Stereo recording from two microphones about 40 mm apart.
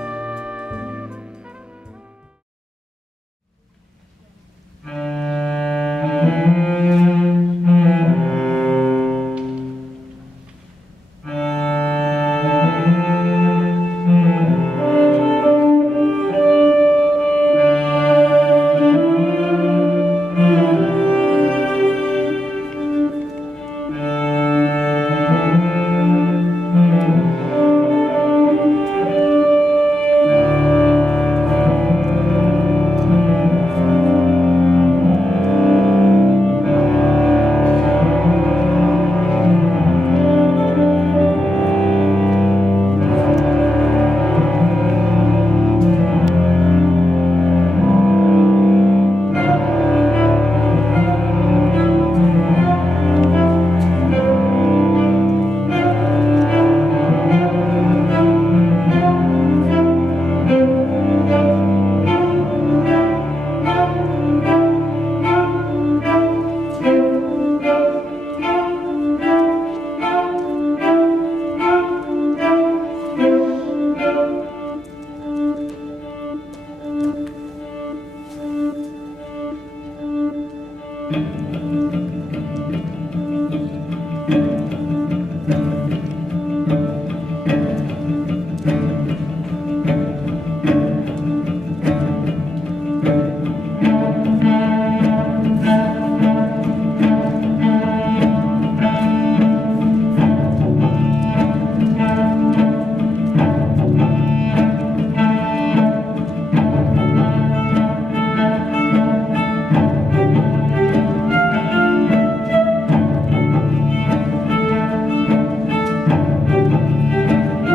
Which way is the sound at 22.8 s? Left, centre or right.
Centre.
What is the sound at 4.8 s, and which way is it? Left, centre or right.
Cello, centre.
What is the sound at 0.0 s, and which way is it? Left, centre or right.
Music, right.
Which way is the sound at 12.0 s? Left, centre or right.
Centre.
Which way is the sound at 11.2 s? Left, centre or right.
Centre.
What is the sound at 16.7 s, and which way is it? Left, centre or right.
Music, centre.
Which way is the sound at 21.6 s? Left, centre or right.
Centre.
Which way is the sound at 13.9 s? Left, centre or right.
Centre.